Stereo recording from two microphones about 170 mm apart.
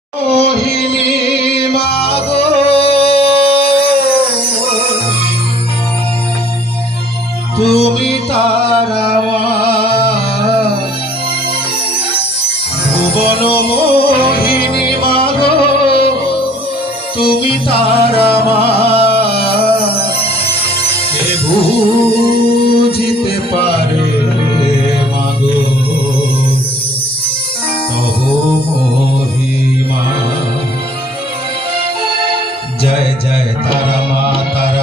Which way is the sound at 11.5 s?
35° left (ahead or behind).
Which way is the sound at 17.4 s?
35° left (ahead or behind).